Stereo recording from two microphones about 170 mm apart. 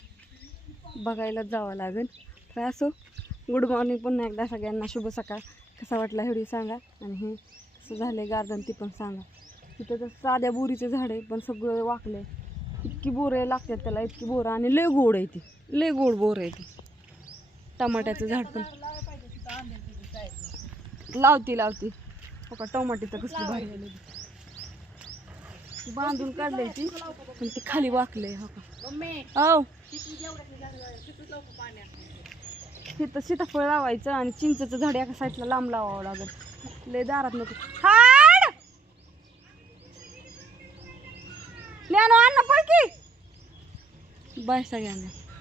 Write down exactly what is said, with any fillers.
बघायला जावं लागेल. तर असो, गुड मॉर्निंग पुन्हा एकदा सगळ्यांना, शुभ सकाळ. कसा वाटला एवढी सांगा, आणि हे कसं झालं आहे गार्डन ती पण सांगा. तिथं तर साध्या बोरीचं झाड आहे, पण सगळं वाकलं. इतकी बोरं लागतात त्याला, इतकी बोरं, आणि लय गोड आहे ती, लय गोड बोरं आहे ती. टमाट्याचं झाड पण लावती लावती हो का. टमाटीचं कसली भारी झाली, बांधून काढले ती, पण ती खाली वाकले हो का. हो, तिथं सीताफळ लावायचं, आणि चिंचेचं झाड एका साईडला लांब लावावं लागेल. लय दारात नको. हाड लिहानो अन्न पळकी. बाय सगळ्यांना.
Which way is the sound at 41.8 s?
5° right (ahead or behind).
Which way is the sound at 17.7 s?
5° right (ahead or behind).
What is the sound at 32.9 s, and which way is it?
Speech, centre (ahead or behind).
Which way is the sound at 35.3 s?
15° right (ahead or behind).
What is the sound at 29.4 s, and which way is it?
Speech, 15° right (ahead or behind).